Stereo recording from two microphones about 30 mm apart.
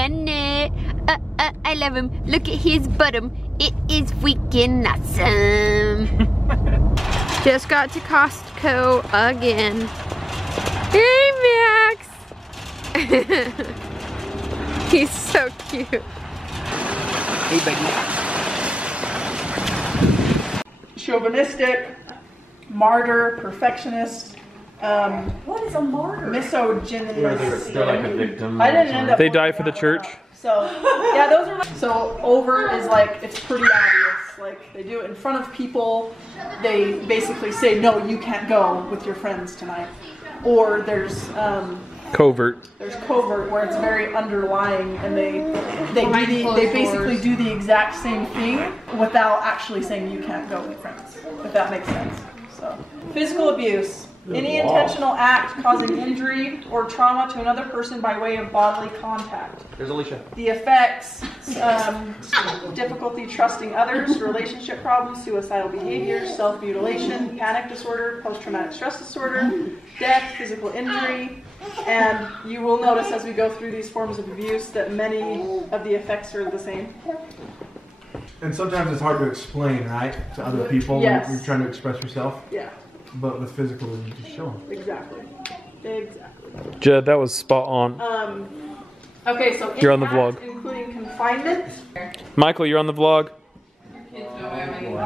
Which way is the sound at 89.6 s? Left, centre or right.
Left.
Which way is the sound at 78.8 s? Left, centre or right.
Centre.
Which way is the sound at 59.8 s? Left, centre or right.
Right.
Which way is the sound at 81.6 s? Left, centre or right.
Centre.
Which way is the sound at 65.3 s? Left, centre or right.
Centre.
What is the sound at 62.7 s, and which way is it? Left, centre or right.
Speech, left.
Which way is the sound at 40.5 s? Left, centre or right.
Centre.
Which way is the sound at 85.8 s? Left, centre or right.
Left.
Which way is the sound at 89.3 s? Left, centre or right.
Left.